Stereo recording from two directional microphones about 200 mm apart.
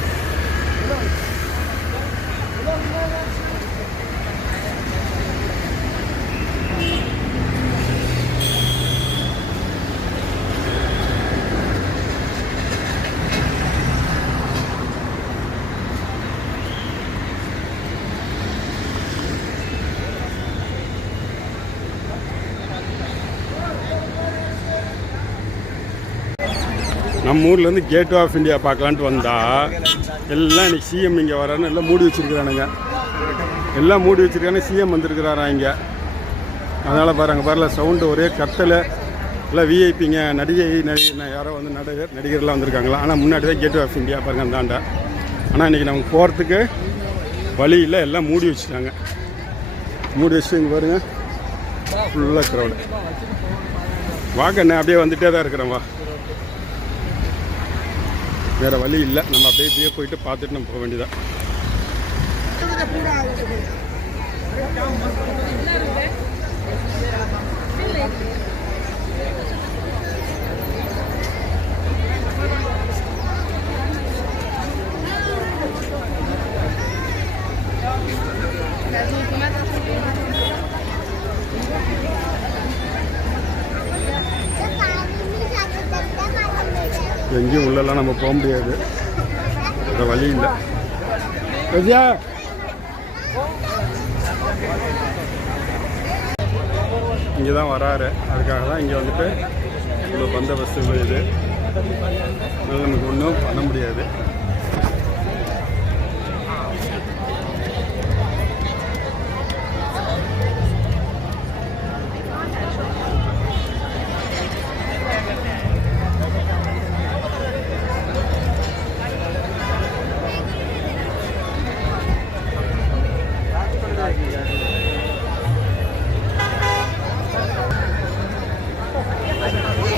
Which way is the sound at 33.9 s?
5° right (ahead or behind).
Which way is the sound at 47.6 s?
5° left (ahead or behind).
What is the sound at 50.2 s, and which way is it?
Speech, 20° right (ahead or behind).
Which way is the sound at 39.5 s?
5° left (ahead or behind).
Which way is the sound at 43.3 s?
10° left (ahead or behind).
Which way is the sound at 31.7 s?
15° right (ahead or behind).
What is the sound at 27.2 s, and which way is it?
Speech, centre (ahead or behind).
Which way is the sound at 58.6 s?
15° right (ahead or behind).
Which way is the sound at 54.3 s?
Centre (ahead or behind).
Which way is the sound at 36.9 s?
Centre (ahead or behind).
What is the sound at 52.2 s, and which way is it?
Speech, 5° left (ahead or behind).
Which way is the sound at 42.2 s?
10° left (ahead or behind).